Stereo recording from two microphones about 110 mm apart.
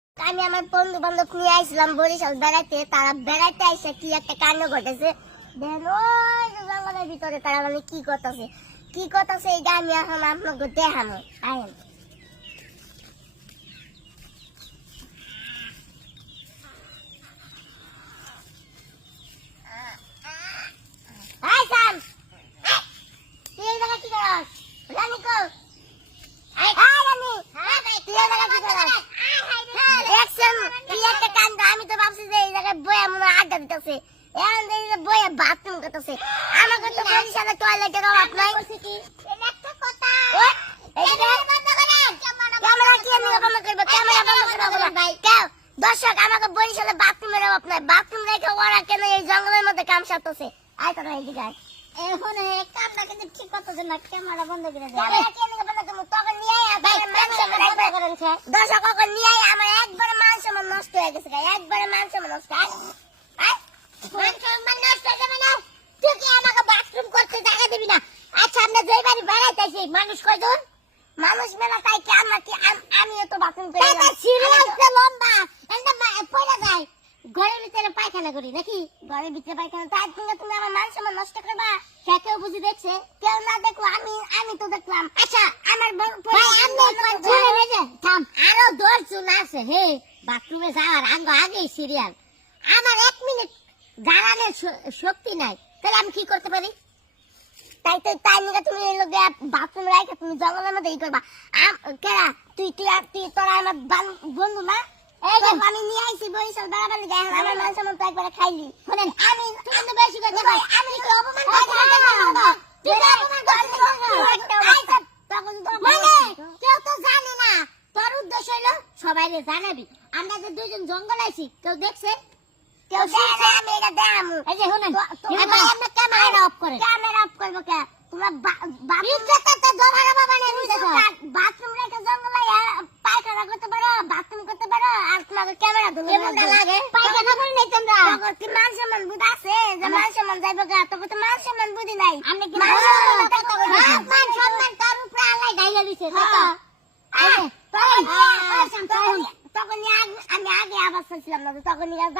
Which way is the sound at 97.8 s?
20° right (ahead or behind).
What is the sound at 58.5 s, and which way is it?
Speech, 20° right (ahead or behind).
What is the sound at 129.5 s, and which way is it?
Speech, 25° right (ahead or behind).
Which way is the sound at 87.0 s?
25° right (ahead or behind).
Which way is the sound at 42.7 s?
25° left (ahead or behind).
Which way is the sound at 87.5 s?
15° right (ahead or behind).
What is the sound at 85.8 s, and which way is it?
Speech, 20° right (ahead or behind).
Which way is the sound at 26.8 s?
15° left (ahead or behind).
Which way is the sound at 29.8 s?
25° right (ahead or behind).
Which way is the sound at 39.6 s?
30° right (ahead or behind).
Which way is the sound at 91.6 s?
30° right (ahead or behind).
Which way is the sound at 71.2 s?
20° right (ahead or behind).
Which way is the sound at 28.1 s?
20° left (ahead or behind).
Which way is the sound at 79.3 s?
20° right (ahead or behind).